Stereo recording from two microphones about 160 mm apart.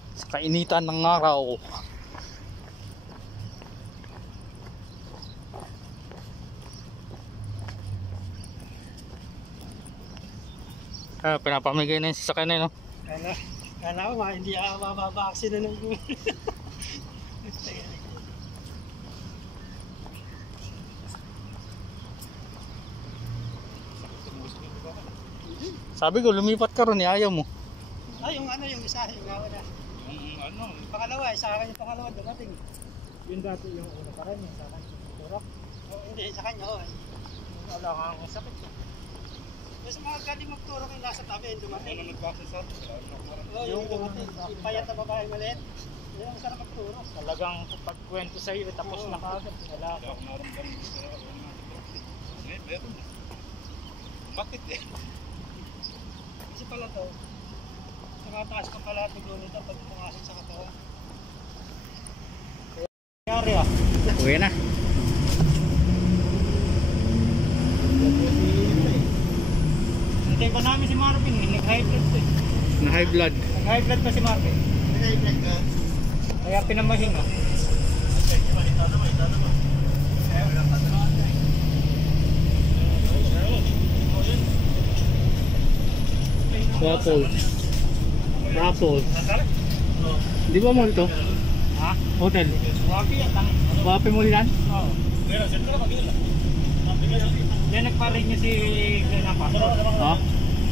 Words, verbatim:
sa kainitan ng araw. Ah, pinapamigay na yung sasakyan na yun, no? Kala, kala ko nga, hindi ako mababaksin na ng sabi ko, lumipat ka ron, eh, ayaw mo. Ah, yung ano, yung isa, yung nawa na. Yung ano, yung pangalawa, isa akin yung pangalawa, dumating. Yung dati, yung una pa rin, yung sa akin, yung turok. Oh, hindi, sa kanya, oh. Wala ka ang sakit. Kasi mga galing magturok yung nasa tabi, yung dumating. Ano nagpaksa sa atin? Oo, yung dumating. Yung payat na babae maliit. Yung ang sarap magturok. Talagang pagkwento sa iyo, tapos na kagad. Wala ako naramdaman sa mga turok. Ngayon, meron na. Bakit eh? Kasi pala to, nakataas pa pala tiglo nito pag pumasok sa katawan. Kaya ah. Uwi na. Hintay pa namin si Marvin, nag-high blood to eh. Na-high blood? Nag-high blood pa si Marvin. Nag-high blood ka? Kaya pinamahinga. Ito naman, ito naman, ito naman. Kaya wala ka naman. Waffle. Waffle. Di ba mall to? Ha? Hotel? Wapi yan. Wapi mall yan? Oo. Yan nagparing niya si Glenn Apa. Ha?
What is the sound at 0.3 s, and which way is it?
Speech, 20° left (ahead or behind).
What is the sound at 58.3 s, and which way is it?
Speech, 45° left (ahead or behind).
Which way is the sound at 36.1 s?
65° left (ahead or behind).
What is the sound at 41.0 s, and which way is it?
Speech, 65° left (ahead or behind).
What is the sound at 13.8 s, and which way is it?
Speech, 55° left (ahead or behind).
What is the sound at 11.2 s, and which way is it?
Speech, 10° left (ahead or behind).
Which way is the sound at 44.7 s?
60° left (ahead or behind).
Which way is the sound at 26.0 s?
40° left (ahead or behind).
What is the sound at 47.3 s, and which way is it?
Speech, 50° left (ahead or behind).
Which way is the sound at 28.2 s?
55° left (ahead or behind).